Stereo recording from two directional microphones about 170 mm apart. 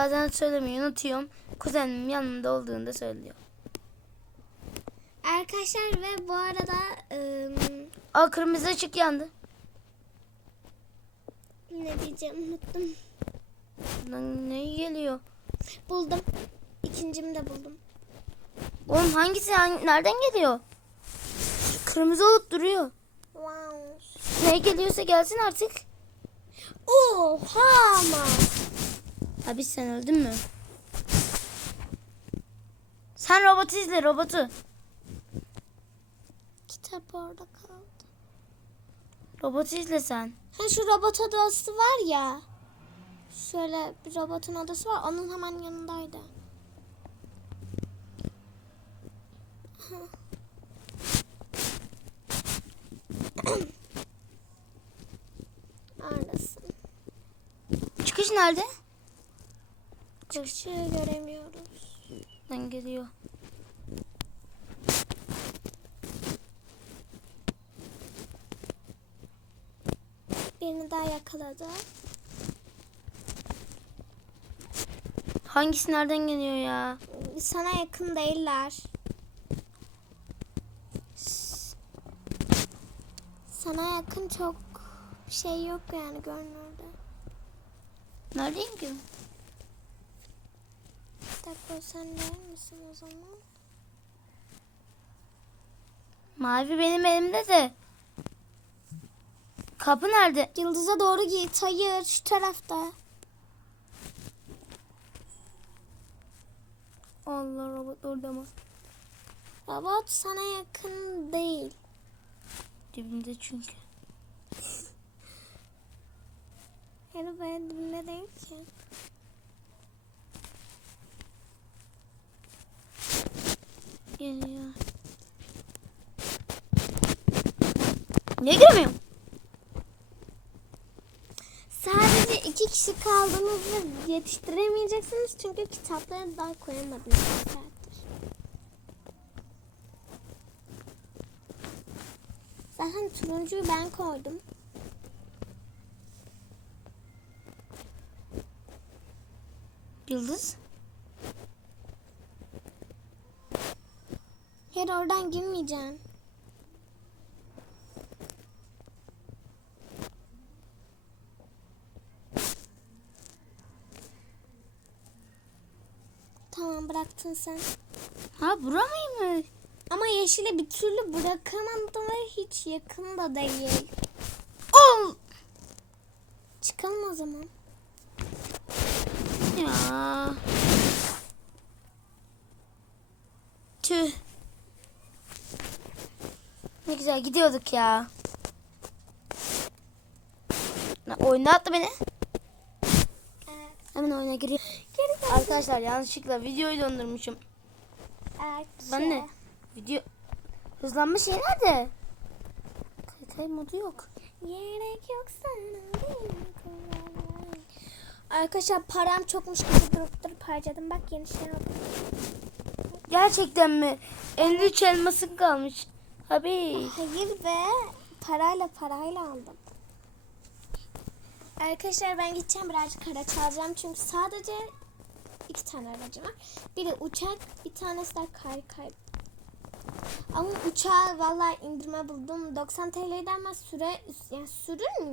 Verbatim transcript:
Bazen söylemeyi unutuyorum. Kuzenim yanımda olduğunda söylüyor. Arkadaşlar ve bu arada ıı... Aa, kırmızı ışık yandı. Ne diyeceğim unuttum. Lan ne geliyor? Buldum. İkincimi de buldum. Oğlum hangisi? Hangi, nereden geliyor? Kırmızı olup duruyor. Wow. Ne geliyorsa gelsin artık. Oha ama. Abi sen öldün mü? Sen robotu izle, robotu. Kitap orada kaldı. Robotu izle sen. Ha, şu robot odası var ya. Şöyle bir robotun odası var. Onun hemen yanındaydı. Neredesin? Çıkış nerede? Çıkışı göremiyoruz. Ben geliyor. Birini daha yakaladı. Hangisi nereden geliyor ya? Sana yakın değiller. Sana yakın çok bir şey yok yani görünürde. Neredeyim ki? Bir dakika, sen değil misin o zaman? Mavi benim elimde de. Kapı nerede? Yıldız'a doğru git. Hayır, şu tarafta. Allah, robot orada mı? Robot sana yakın değil. Dibinde çünkü. Yani bayağı dibinde değil ki. Geliyor. Niye giremiyorum? Sadece iki kişi kaldığınızda yetiştiremeyeceksiniz çünkü kitapları daha koyamadınız. Zaten turuncuyu ben koydum. Yıldız? Hayır, oradan girmeyeceğim. Tamam, bıraktın sen. Ha, bura mıymış? Ama yeşile bir türlü bırakamadım ve hiç yakın da değil. Ol. Çıkalım o zaman. Ya. Tüh. Ne güzel gidiyorduk ya. Oyuna attı beni. Evet. Hemen oyuna giriyor. Geri Arkadaşlar yanlışlıkla videoyu döndürmüşüm. Evet. Ben de video hızlanma şey nerede? Kayıt modu yok. Gerek yok sana. Arkadaşlar param çokmuş gibi durup durup harcadım. Bak yeni şey aldım. Gerçekten mi? elli üç elmasın kalmış. Abi. Hayır be. Parayla parayla aldım. Arkadaşlar ben gideceğim, birazcık araç alacağım. Çünkü sadece iki tane aracım var. Biri uçak, bir tanesi de kaykay. Ama uçağı vallahi indirme buldum. doksan T L'den ama süre yani sürür mü?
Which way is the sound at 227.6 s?
30° right (ahead or behind).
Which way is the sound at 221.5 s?
45° right (ahead or behind).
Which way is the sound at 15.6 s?
40° right (ahead or behind).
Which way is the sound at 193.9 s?
20° left (ahead or behind).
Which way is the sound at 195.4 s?
15° left (ahead or behind).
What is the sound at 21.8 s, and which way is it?
A child's voice, 15° left (ahead or behind).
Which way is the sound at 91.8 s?
30° right (ahead or behind).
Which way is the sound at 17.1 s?
40° right (ahead or behind).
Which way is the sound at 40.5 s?
30° right (ahead or behind).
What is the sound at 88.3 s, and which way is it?
Speech, centre (ahead or behind).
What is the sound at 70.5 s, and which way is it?
A child's voice, 30° right (ahead or behind).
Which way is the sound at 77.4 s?
35° right (ahead or behind).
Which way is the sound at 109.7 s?
25° right (ahead or behind).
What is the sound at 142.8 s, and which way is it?
A child's voice, 25° right (ahead or behind).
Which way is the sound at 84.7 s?
20° right (ahead or behind).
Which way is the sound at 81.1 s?
90° right.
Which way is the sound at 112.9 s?
10° left (ahead or behind).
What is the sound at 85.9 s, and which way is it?
Child singing, 20° right (ahead or behind).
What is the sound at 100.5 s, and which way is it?
Speech, 20° right (ahead or behind).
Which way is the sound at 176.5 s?
25° right (ahead or behind).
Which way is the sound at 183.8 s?
Centre (ahead or behind).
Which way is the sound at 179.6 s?
Centre (ahead or behind).